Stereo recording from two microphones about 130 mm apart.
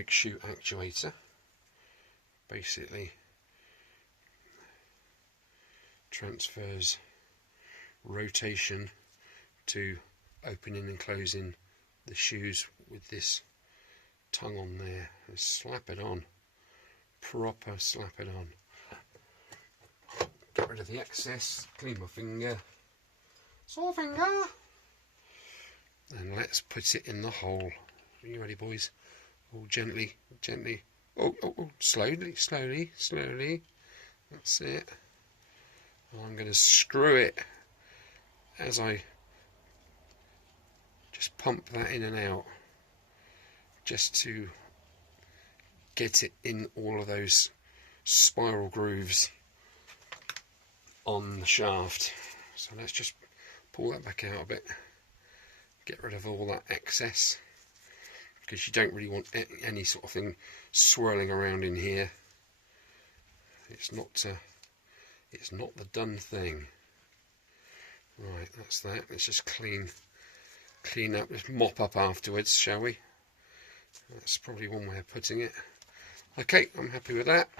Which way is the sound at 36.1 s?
90° left.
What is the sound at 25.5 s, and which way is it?
Speech, 90° left.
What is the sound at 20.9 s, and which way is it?
Speech, 35° left (ahead or behind).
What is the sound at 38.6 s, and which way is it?
Speech, 90° left.